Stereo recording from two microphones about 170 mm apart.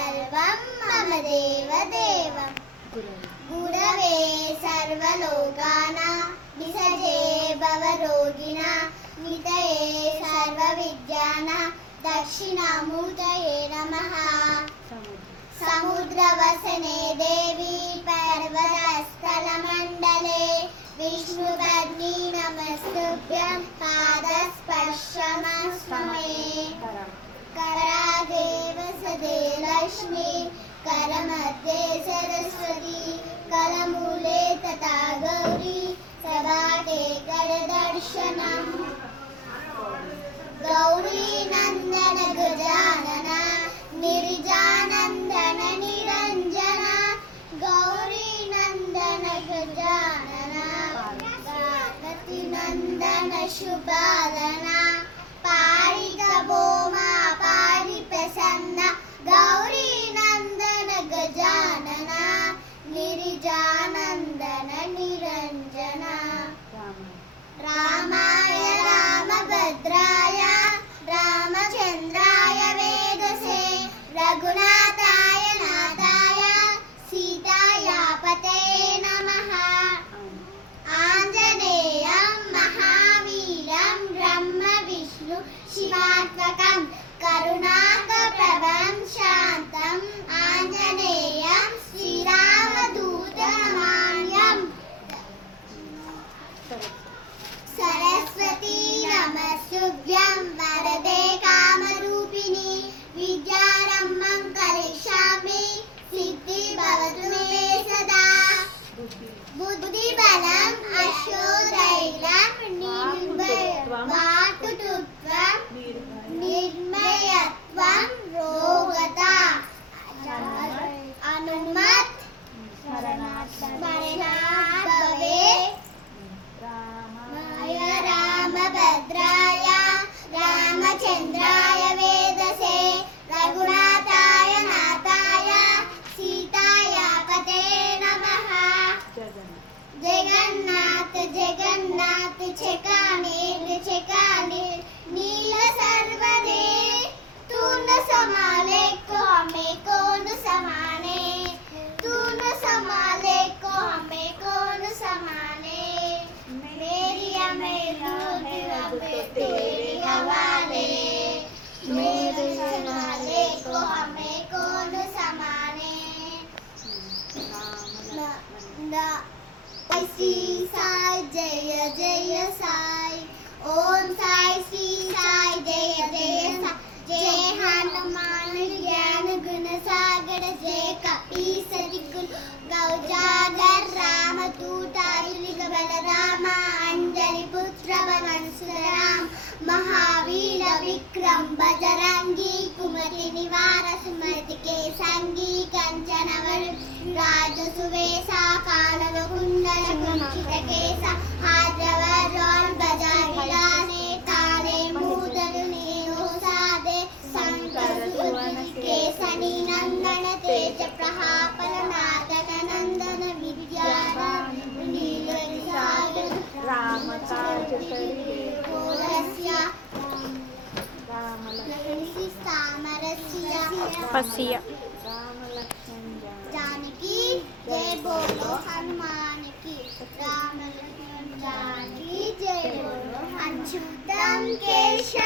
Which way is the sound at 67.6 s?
20° right (ahead or behind).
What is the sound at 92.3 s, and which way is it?
Child singing, 20° right (ahead or behind).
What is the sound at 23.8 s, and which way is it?
Child singing, 20° right (ahead or behind).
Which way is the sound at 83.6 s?
25° right (ahead or behind).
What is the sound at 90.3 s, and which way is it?
Child singing, 20° right (ahead or behind).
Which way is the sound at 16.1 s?
20° right (ahead or behind).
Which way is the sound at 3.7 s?
20° right (ahead or behind).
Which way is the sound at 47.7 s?
25° right (ahead or behind).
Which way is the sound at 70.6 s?
15° right (ahead or behind).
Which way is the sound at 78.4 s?
20° right (ahead or behind).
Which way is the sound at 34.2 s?
20° right (ahead or behind).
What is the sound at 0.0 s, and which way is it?
Child singing, 20° right (ahead or behind).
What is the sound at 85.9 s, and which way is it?
Child singing, 20° right (ahead or behind).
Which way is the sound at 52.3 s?
20° right (ahead or behind).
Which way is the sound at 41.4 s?
20° right (ahead or behind).